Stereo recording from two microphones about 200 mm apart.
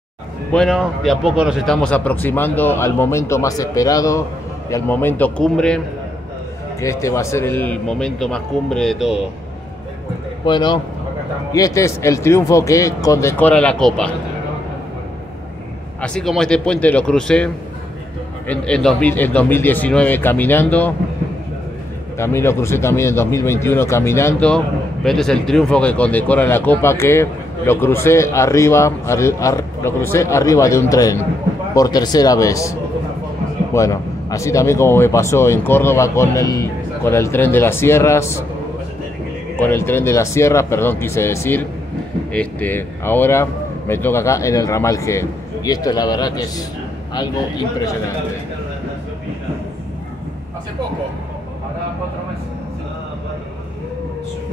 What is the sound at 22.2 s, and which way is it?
Speech, 10° left (ahead or behind).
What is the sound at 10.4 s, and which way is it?
A man's voice, 20° left (ahead or behind).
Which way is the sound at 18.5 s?
5° left (ahead or behind).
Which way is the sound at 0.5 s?
Centre (ahead or behind).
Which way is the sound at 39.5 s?
10° left (ahead or behind).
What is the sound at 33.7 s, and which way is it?
A man's voice, 15° left (ahead or behind).